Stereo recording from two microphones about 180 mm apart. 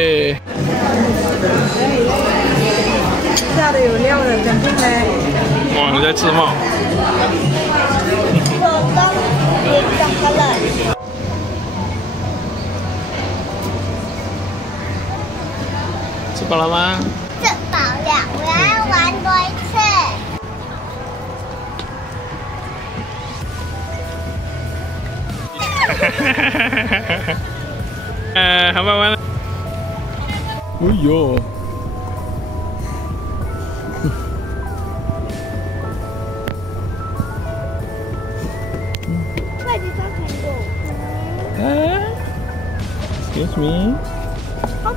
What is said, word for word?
下的有料的，讲不开。哇，你在吃什么？我刚也讲了。吃饱了吗？吃饱了，我要玩多一次。呃，好不好玩？哎呦！快点抓苹果。啊 ？Excuse me。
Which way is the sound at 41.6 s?
30° left (ahead or behind).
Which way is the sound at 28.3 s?
Centre (ahead or behind).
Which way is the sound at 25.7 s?
Centre (ahead or behind).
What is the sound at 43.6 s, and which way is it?
Speech, 25° left (ahead or behind).